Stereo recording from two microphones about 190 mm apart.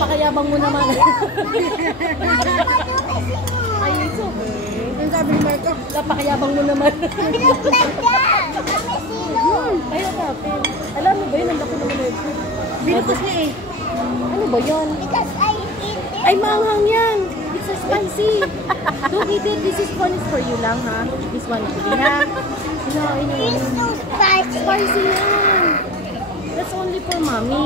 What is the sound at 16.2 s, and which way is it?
A child's voice, 10° left (ahead or behind).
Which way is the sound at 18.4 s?
Centre (ahead or behind).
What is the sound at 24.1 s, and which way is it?
A child's voice, 45° left (ahead or behind).